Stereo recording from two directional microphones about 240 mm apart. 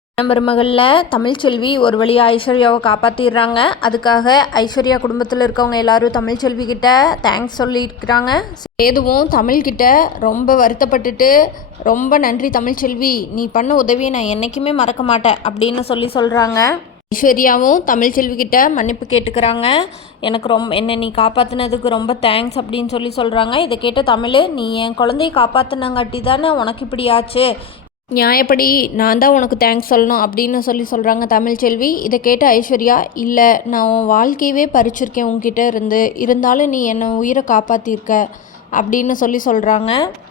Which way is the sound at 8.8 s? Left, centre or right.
Left.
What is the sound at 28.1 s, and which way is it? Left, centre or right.
Speech, left.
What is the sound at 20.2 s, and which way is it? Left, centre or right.
Speech, left.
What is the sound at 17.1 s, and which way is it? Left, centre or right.
A woman's voice, left.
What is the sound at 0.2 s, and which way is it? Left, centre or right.
Speech, left.